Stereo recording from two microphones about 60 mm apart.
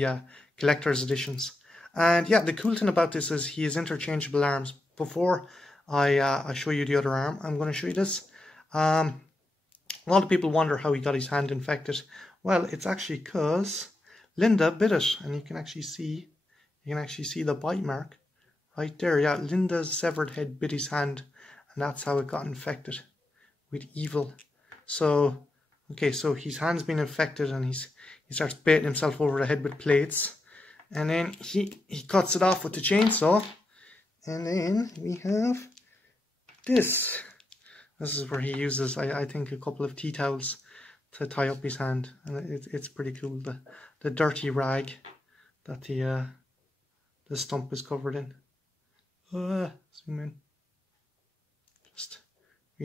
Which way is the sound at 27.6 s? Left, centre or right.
Left.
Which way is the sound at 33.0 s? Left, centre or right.
Left.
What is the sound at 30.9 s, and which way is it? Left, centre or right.
Speech, centre.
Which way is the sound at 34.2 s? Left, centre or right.
Left.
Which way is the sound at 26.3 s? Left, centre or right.
Centre.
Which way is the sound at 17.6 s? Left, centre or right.
Centre.